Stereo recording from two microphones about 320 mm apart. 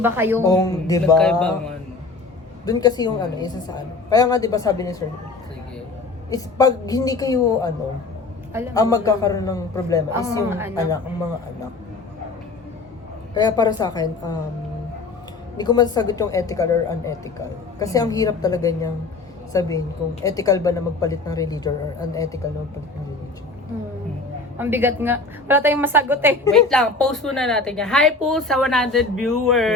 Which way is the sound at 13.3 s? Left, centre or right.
Centre.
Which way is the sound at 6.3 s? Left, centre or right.
Centre.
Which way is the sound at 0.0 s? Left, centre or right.
Centre.